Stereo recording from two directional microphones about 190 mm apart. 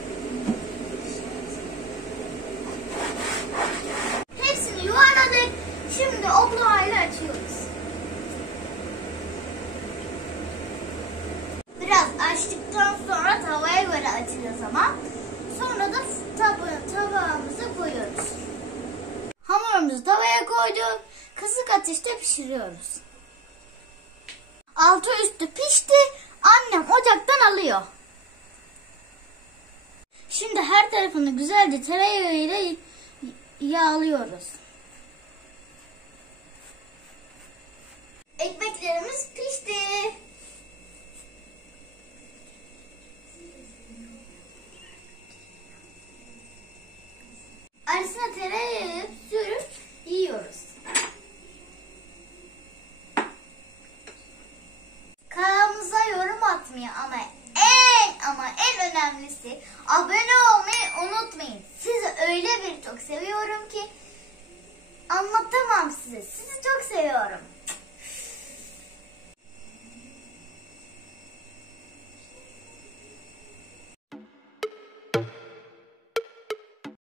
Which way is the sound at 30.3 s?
30° right (ahead or behind).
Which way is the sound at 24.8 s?
30° right (ahead or behind).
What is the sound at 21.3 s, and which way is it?
A woman's voice, 30° right (ahead or behind).